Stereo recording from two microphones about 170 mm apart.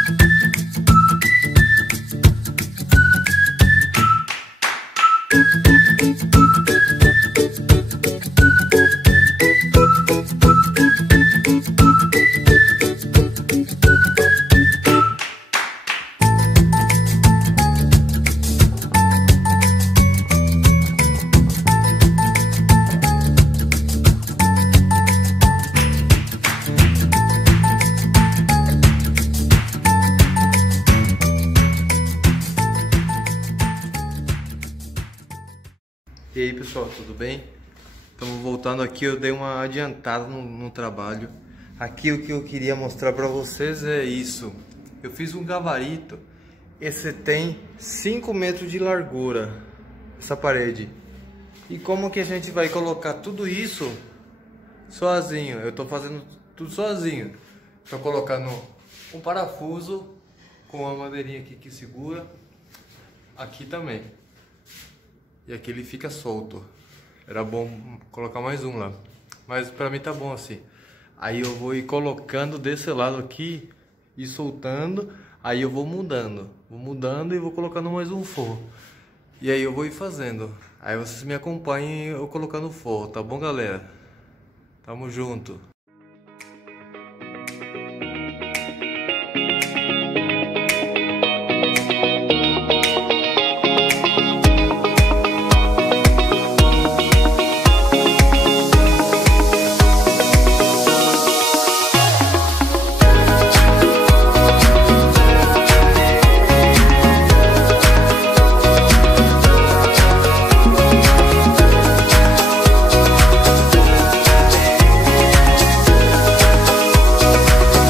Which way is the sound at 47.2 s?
20° right (ahead or behind).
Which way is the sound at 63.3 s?
Centre (ahead or behind).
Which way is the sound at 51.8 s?
25° right (ahead or behind).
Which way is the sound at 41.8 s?
15° right (ahead or behind).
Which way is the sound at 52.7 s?
Centre (ahead or behind).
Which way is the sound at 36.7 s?
Centre (ahead or behind).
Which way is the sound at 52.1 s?
10° right (ahead or behind).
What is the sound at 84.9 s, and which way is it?
A man's voice, centre (ahead or behind).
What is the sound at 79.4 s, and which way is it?
A man's voice, centre (ahead or behind).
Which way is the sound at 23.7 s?
Centre (ahead or behind).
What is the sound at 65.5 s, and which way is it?
A man's voice, centre (ahead or behind).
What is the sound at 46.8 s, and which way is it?
A man's voice, 10° right (ahead or behind).